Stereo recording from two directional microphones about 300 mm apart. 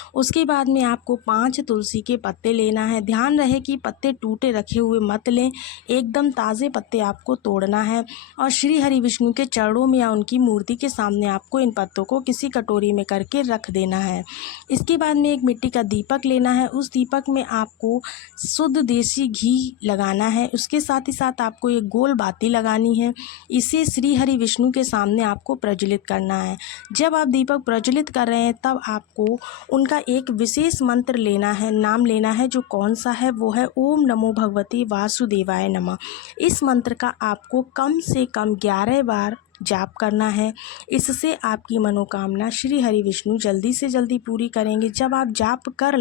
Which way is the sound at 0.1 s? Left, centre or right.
Left.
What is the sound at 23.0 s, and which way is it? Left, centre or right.
Speech, left.